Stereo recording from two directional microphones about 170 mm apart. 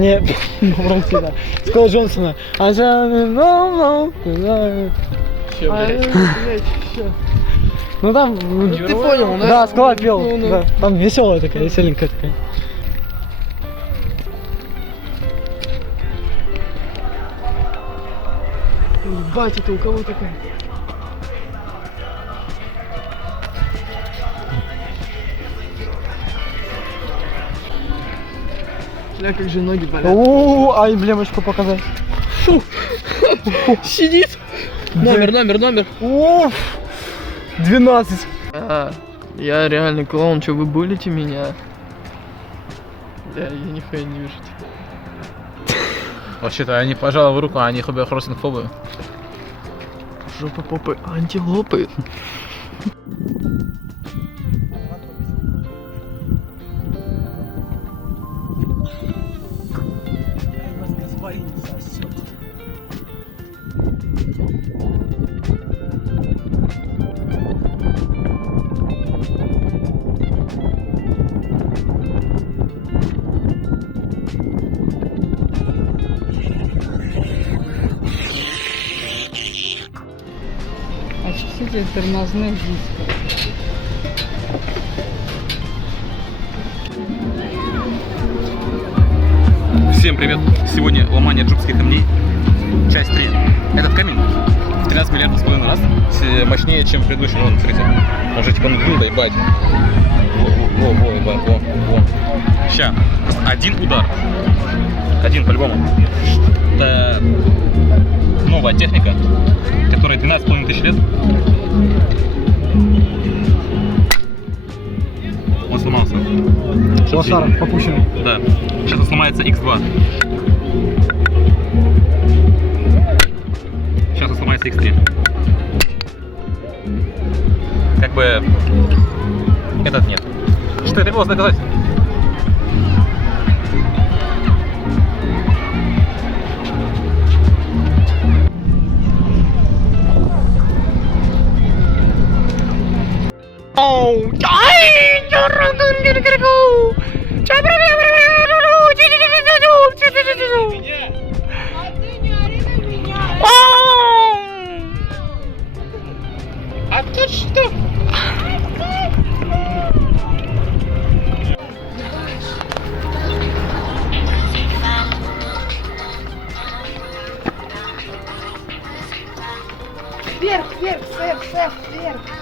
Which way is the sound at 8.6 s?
15° left (ahead or behind).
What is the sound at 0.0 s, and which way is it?
Speech, 50° left (ahead or behind).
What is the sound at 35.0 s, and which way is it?
A man's voice, 60° left (ahead or behind).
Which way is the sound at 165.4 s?
25° left (ahead or behind).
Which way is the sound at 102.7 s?
10° left (ahead or behind).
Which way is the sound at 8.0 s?
30° left (ahead or behind).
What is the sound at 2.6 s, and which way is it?
Speech, 35° left (ahead or behind).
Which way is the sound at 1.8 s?
50° left (ahead or behind).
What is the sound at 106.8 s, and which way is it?
Speech, 55° left (ahead or behind).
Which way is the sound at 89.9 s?
10° left (ahead or behind).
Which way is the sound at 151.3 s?
5° left (ahead or behind).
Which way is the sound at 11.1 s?
45° left (ahead or behind).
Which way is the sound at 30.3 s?
15° left (ahead or behind).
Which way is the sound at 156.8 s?
45° left (ahead or behind).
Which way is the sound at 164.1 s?
40° left (ahead or behind).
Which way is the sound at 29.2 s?
90° left.